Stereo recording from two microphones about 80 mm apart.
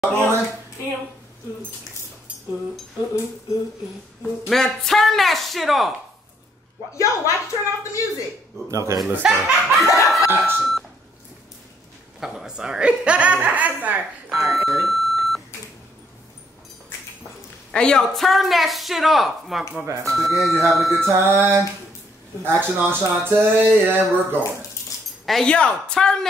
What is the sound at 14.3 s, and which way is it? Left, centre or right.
Beep, centre.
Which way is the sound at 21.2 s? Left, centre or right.
Right.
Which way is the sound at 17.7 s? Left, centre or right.
Centre.